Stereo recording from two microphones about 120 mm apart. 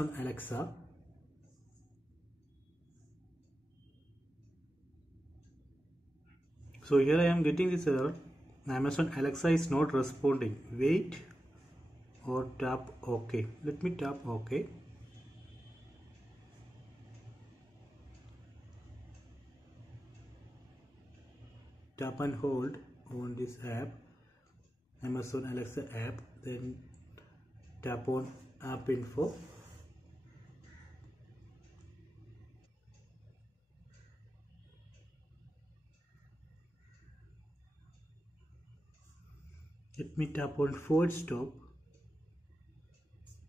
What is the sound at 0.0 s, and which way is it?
Speech, 15° left (ahead or behind).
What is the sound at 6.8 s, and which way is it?
Speech, 5° left (ahead or behind).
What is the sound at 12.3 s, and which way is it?
Speech, 5° left (ahead or behind).